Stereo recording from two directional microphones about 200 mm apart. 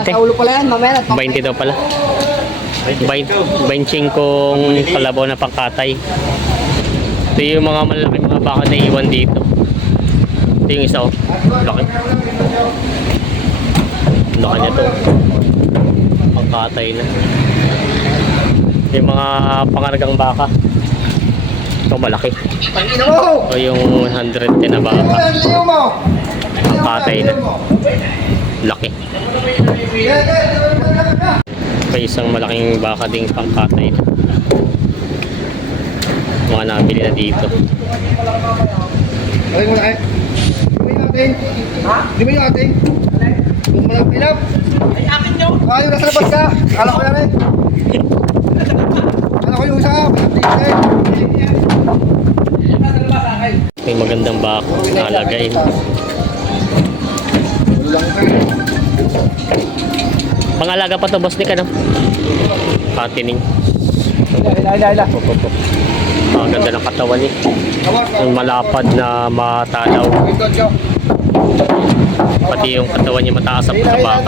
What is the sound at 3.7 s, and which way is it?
Speech, 5° right (ahead or behind).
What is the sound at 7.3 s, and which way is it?
Speech, centre (ahead or behind).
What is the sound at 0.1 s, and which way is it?
Speech, 15° left (ahead or behind).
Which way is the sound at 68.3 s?
5° right (ahead or behind).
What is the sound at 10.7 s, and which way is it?
Speech, 10° left (ahead or behind).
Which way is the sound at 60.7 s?
Centre (ahead or behind).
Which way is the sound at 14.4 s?
15° right (ahead or behind).